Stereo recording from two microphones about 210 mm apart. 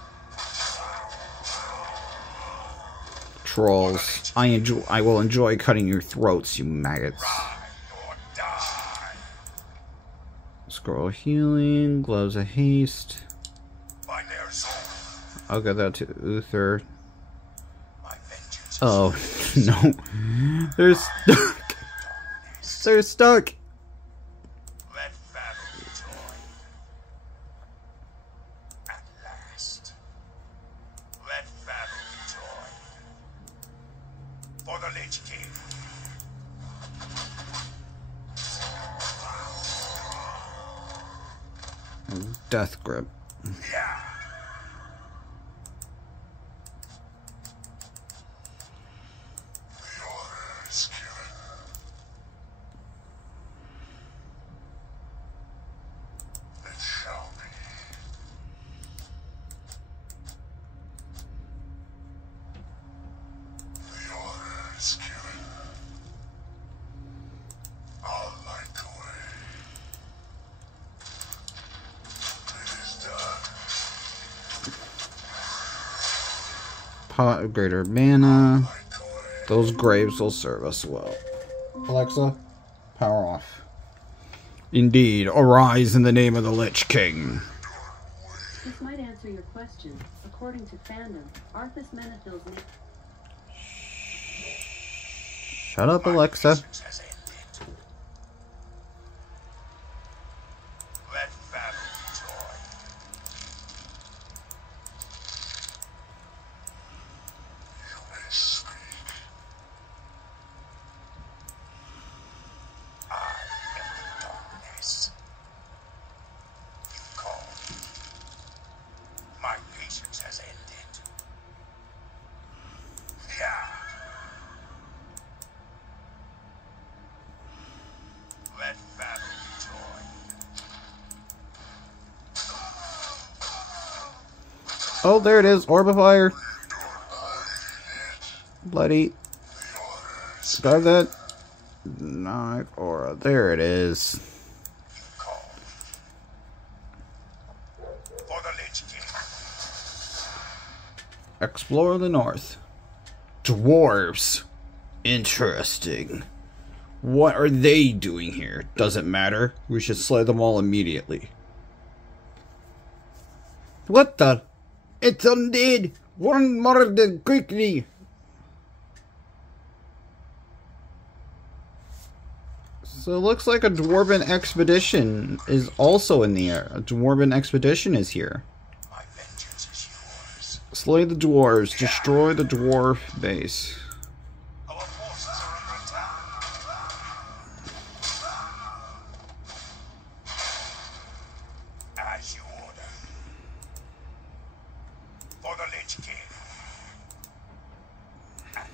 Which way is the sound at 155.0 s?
5° left (ahead or behind).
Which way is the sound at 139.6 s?
Centre (ahead or behind).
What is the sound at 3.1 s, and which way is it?
Speech, 5° left (ahead or behind).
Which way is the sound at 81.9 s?
30° left (ahead or behind).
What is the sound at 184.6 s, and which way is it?
Music, centre (ahead or behind).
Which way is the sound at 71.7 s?
15° right (ahead or behind).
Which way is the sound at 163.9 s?
5° left (ahead or behind).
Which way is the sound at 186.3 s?
Centre (ahead or behind).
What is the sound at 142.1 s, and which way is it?
Speech, 10° left (ahead or behind).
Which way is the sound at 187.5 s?
Centre (ahead or behind).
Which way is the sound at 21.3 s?
5° left (ahead or behind).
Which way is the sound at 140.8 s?
10° left (ahead or behind).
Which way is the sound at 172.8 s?
5° left (ahead or behind).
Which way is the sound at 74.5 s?
15° right (ahead or behind).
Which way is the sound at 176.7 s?
Centre (ahead or behind).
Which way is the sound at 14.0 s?
Centre (ahead or behind).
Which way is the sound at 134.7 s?
5° left (ahead or behind).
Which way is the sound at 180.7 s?
Centre (ahead or behind).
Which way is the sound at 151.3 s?
5° left (ahead or behind).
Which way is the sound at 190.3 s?
Centre (ahead or behind).